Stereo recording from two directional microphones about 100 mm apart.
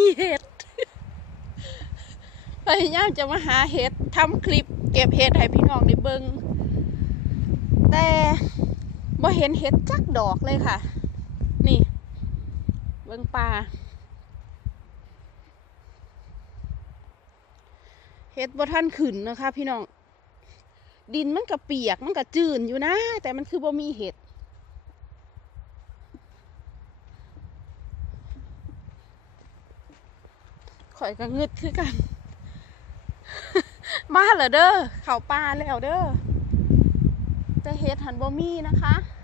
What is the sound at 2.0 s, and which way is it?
A woman's voice, 60° right (ahead or behind).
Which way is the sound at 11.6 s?
25° right (ahead or behind).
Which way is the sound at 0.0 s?
35° right (ahead or behind).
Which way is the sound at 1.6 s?
50° right (ahead or behind).